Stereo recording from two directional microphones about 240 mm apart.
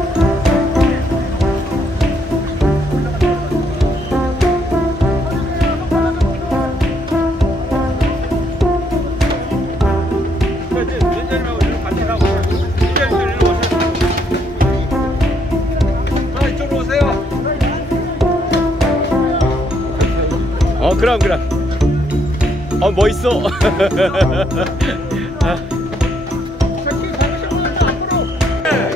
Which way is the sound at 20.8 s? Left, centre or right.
Centre.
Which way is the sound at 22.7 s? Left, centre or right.
Centre.